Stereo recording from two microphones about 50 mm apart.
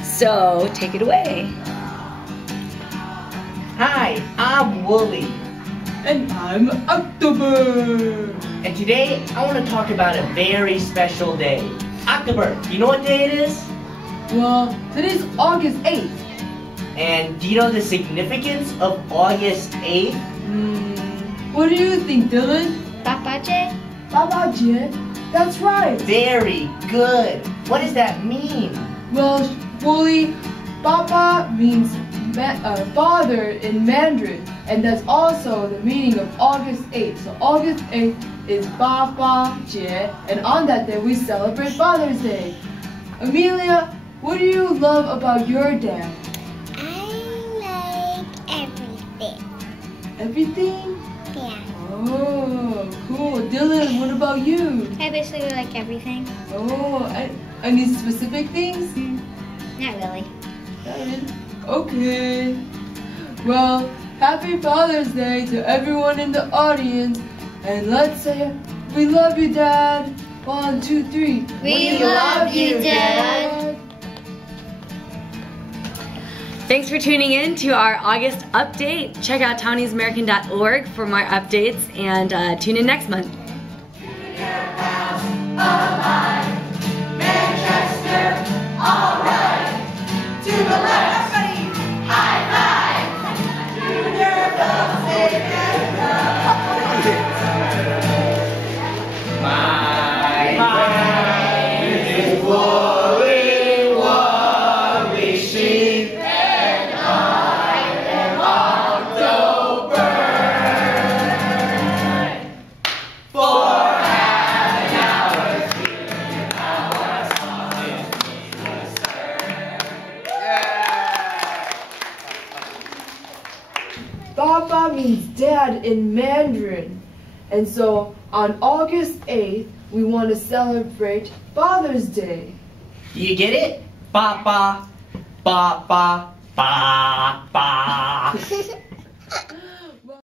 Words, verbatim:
So take it away. Hi, I'm Wooly. And I'm October. And today I want to talk about a very special day. October, do you know what day it is? Well, today's August eighth. And do you know the significance of August eighth? Hmm, what do you think, Dylan? Babaje. Babaje? That's right. Very good. What does that mean? Well, Wooly, Baba means uh, father in Mandarin, and that's also the meaning of August eighth. So August eighth is Baba Jie, and on that day we celebrate Father's Day. Amelia, what do you love about your dad? I like everything. Everything? Yeah. Oh, cool. Dylan, what about you? I basically like everything. Oh, any specific things? Mm, not really. Not really? Okay. Well, happy Father's Day to everyone in the audience. And let's say, we love you, Dad. One, two, three. We, we love, love you, Dad. Thanks for tuning in to our August update. Check out townies american dot org for more updates, and uh, tune in next month. Manchester, all right. To the left, everybody, high five. Junior My, my, it's Wooly, Wooly sheep. Baba means dad in Mandarin, and so on August eighth we want to celebrate Father's Day. Do you get it? Baba, Baba, Baba.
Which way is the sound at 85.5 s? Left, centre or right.
Centre.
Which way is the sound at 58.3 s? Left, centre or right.
Centre.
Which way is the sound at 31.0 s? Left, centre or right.
Centre.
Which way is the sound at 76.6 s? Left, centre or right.
Centre.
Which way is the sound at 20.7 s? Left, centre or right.
Centre.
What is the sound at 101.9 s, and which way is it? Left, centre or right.
Music, left.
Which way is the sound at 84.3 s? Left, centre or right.
Centre.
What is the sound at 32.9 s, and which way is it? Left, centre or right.
A woman's voice, centre.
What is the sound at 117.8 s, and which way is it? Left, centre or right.
Music, centre.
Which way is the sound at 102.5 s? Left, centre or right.
Left.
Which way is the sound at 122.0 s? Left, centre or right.
Right.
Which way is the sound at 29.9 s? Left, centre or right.
Centre.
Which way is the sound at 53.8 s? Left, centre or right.
Centre.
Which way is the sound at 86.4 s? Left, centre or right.
Centre.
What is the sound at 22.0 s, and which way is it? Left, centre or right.
Speech, centre.